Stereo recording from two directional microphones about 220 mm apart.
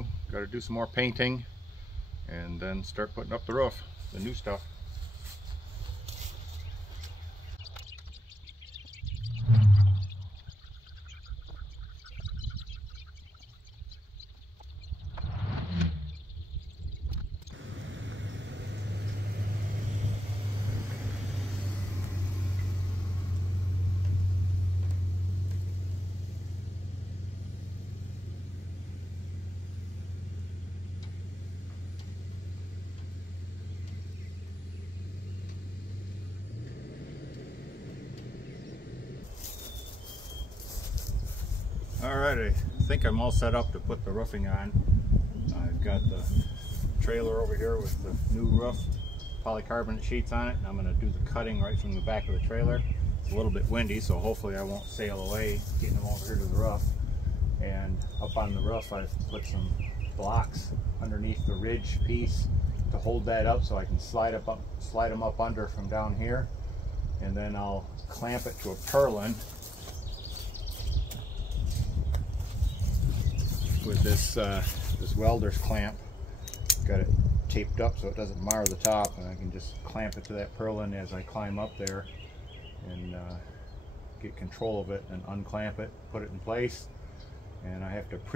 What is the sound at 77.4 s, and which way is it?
Speech, 10° left (ahead or behind).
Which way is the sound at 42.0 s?
5° left (ahead or behind).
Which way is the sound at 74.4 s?
5° left (ahead or behind).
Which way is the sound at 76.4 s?
Centre (ahead or behind).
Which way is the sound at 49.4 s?
5° left (ahead or behind).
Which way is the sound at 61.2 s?
15° left (ahead or behind).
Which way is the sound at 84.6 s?
5° left (ahead or behind).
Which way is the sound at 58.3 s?
15° left (ahead or behind).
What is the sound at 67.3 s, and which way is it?
Speech, 15° left (ahead or behind).